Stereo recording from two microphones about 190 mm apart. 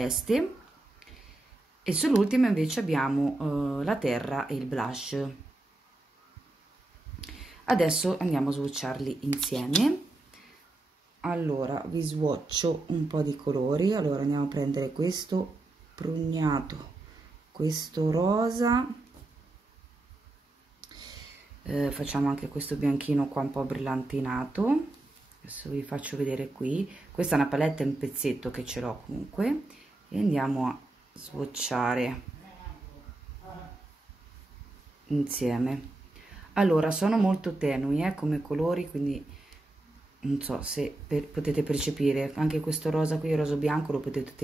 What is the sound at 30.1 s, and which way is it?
Speech, centre (ahead or behind).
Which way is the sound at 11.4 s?
20° right (ahead or behind).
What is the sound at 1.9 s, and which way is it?
Speech, 5° right (ahead or behind).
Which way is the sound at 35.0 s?
Centre (ahead or behind).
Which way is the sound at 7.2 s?
Centre (ahead or behind).